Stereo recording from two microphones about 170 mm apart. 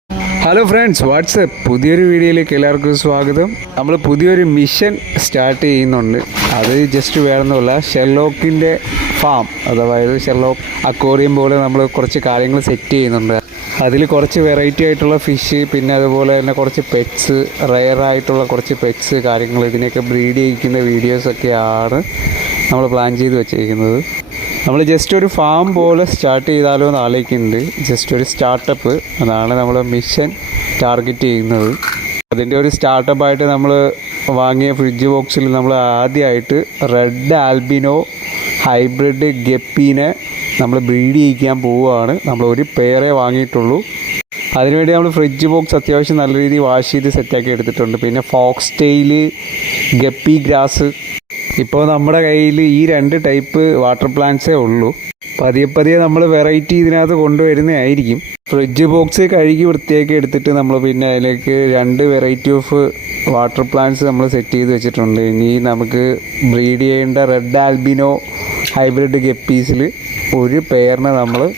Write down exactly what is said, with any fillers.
Hello friends, WhatsApp പുതിയൊരു വീഡിയോയിലേക്ക് എല്ലാവർക്കും സ്വാഗതം. നമ്മൾ പുതിയൊരു മിഷൻ സ്റ്റാർട്ട് ചെയ്യുന്നുണ്ട്. അത് ജസ്റ്റ് വേണമെന്നുള്ള ഷെർലോക്കിൻ്റെ ഫാം, അതായത് ഷെർലോക്ക് അക്വേറിയം പോലെ നമ്മൾ കുറച്ച് കാര്യങ്ങൾ സെറ്റ് ചെയ്യുന്നുണ്ട്. അതിൽ കുറച്ച് വെറൈറ്റി ആയിട്ടുള്ള ഫിഷ്, പിന്നെ അതുപോലെ തന്നെ കുറച്ച് പെറ്റ്സ്, റെയറായിട്ടുള്ള കുറച്ച് പെറ്റ്സ് കാര്യങ്ങൾ, ഇതിനെയൊക്കെ ബ്രീഡ് ചെയ്യിക്കുന്ന വീഡിയോസൊക്കെയാണ് നമ്മൾ പ്ലാൻ ചെയ്ത് വെച്ചിരിക്കുന്നത്. നമ്മൾ ജസ്റ്റ് ഒരു ഫാം പോലെ സ്റ്റാർട്ട് ചെയ്താലോ എന്ന് ആലോചിക്കുന്നുണ്ട്. ജസ്റ്റ് ഒരു സ്റ്റാർട്ടപ്പ്, അതാണ് നമ്മൾ മിഷൻ ടാർഗറ്റ് ചെയ്യുന്നത്. അതിൻ്റെ ഒരു സ്റ്റാർട്ടപ്പായിട്ട് നമ്മൾ വാങ്ങിയ ഫ്രിഡ്ജ് ബോക്സിൽ നമ്മൾ ആദ്യമായിട്ട് റെഡ് ആൽബിനോ ഹൈബ്രിഡ് ഗപ്പീനെ നമ്മൾ ബ്രീഡ് ചെയ്യിക്കാൻ പോവുകയാണ്. നമ്മൾ ഒരു പെയറേ വാങ്ങിയിട്ടുള്ളൂ. അതിനുവേണ്ടി നമ്മൾ ഫ്രിഡ്ജ് ബോക്സ് അത്യാവശ്യം നല്ല രീതിയിൽ വാഷ് ചെയ്ത് സെറ്റാക്കി എടുത്തിട്ടുണ്ട്. പിന്നെ ഫോക്സ് ടെയിൽ, ഗപ്പി ഗ്രാസ്. ഇപ്പോൾ നമ്മുടെ കയ്യിൽ ഈ രണ്ട് ടൈപ്പ് വാട്ടർ പ്ലാന്റ്സേ ഉള്ളൂ. പതിയെ പതിയെ നമ്മൾ വെറൈറ്റി ഇതിനകത്ത് കൊണ്ടുവരുന്നതായിരിക്കും. ഫ്രിഡ്ജ് ബോക്സ് കഴുകി വൃത്തിയാക്കി എടുത്തിട്ട് നമ്മൾ പിന്നെ അതിലേക്ക് രണ്ട് വെറൈറ്റി ഓഫ് വാട്ടർ പ്ലാന്റ്സ് നമ്മൾ സെറ്റ് ചെയ്ത് വെച്ചിട്ടുണ്ട്. ഇനി നമുക്ക് ബ്രീഡ് ചെയ്യേണ്ട റെഡ് ആൽബിനോ ഹൈബ്രിഡ് ഗപ്പീസിൽ ഒരു പെയറിനെ നമ്മൾ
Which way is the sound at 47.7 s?
30° right (ahead or behind).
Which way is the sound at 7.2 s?
45° right (ahead or behind).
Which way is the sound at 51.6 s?
45° right (ahead or behind).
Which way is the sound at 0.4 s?
70° right (ahead or behind).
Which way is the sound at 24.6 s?
45° right (ahead or behind).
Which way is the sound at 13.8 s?
50° right (ahead or behind).